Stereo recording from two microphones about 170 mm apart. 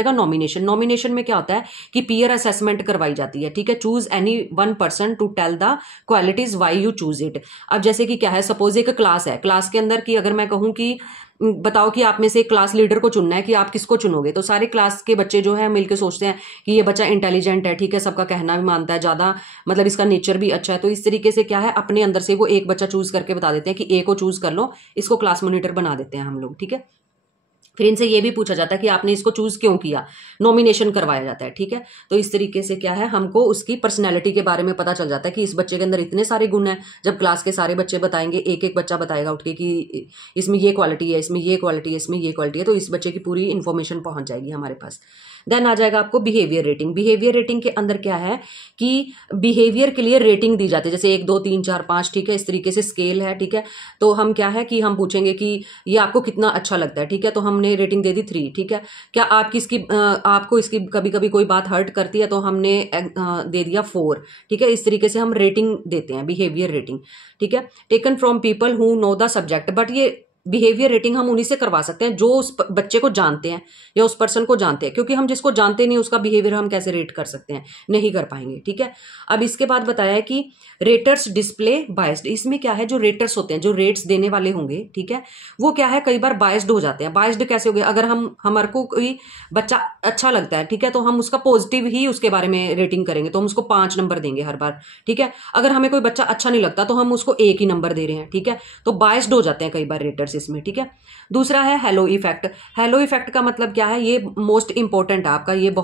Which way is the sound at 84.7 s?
35° right (ahead or behind).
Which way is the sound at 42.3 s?
25° right (ahead or behind).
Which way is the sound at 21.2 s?
35° right (ahead or behind).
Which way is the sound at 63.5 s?
30° right (ahead or behind).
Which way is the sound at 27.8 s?
40° right (ahead or behind).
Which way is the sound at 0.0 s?
35° right (ahead or behind).